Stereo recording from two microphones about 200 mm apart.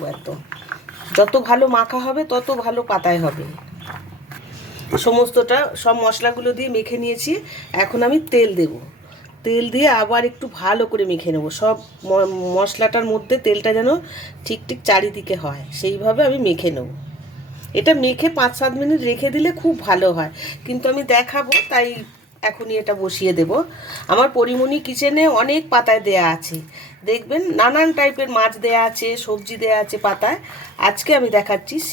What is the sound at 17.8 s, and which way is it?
A woman's voice, 15° left (ahead or behind).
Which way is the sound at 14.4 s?
90° left.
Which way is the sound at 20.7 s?
30° left (ahead or behind).